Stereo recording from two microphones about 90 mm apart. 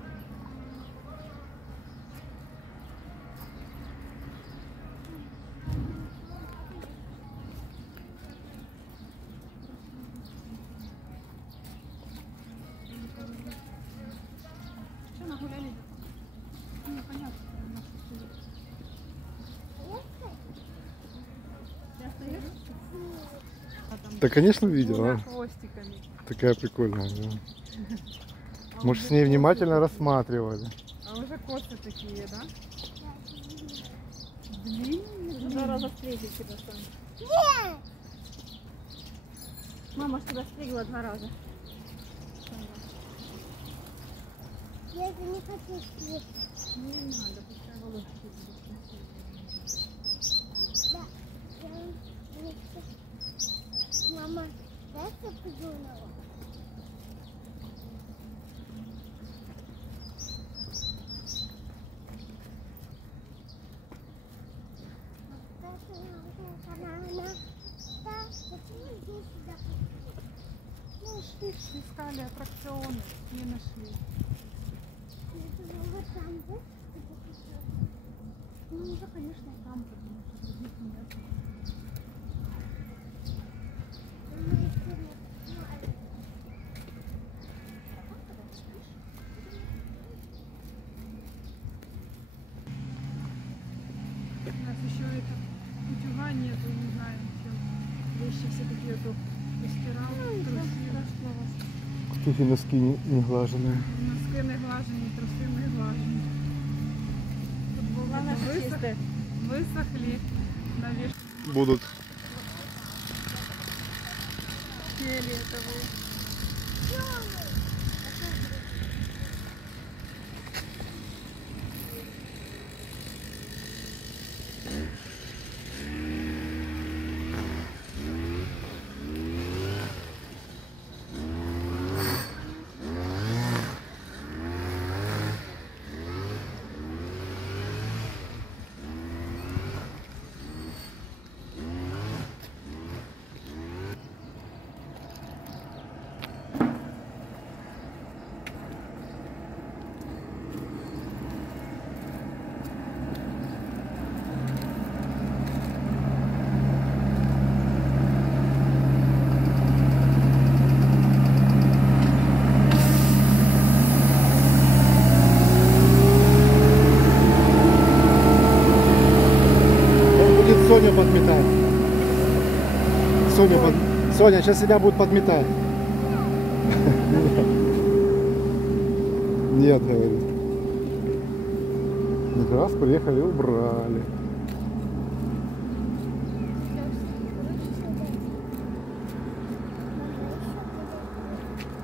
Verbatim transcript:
Да, конечно, видел, а? Такая прикольная, да. А может, с ней внимательно косы рассматривали. А уже косы такие, да? Длинные. Два раза встретить тебя сам. Нет! Мама ж тебя стригла два раза. Я это не хочу стричь. Не надо, пускай волосы будут красивые. Да. Мама, дай я подумала. Ну, искали аттракционы, не нашли. Вот там, да? Ну, уже, конечно, там, потому что других нет. У нас еще это утюга нету, не знаю, чем. Вещи все такие вот постирал, трусы. Какие носки не, не глаженные? Носки не глаженные, трусы не глаженные. Футболки высох, высохли на вещи. Будут. Фиолетовые. Соня подметает. Соня, под... Соня сейчас себя будет подметать. Нет, говорит. Раз приехали, убрали.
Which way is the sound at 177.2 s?
15° left (ahead or behind).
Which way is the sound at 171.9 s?
5° right (ahead or behind).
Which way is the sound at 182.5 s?
40° left (ahead or behind).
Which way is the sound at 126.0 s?
20° left (ahead or behind).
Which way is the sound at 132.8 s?
5° right (ahead or behind).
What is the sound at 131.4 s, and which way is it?
Vehicle, 15° left (ahead or behind).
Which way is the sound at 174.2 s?
45° left (ahead or behind).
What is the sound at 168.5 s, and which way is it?
Vehicle, 85° right.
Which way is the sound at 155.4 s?
15° left (ahead or behind).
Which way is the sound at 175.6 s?
Centre (ahead or behind).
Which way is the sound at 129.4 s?
15° left (ahead or behind).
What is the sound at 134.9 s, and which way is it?
Vehicle, 20° right (ahead or behind).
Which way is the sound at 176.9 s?
5° left (ahead or behind).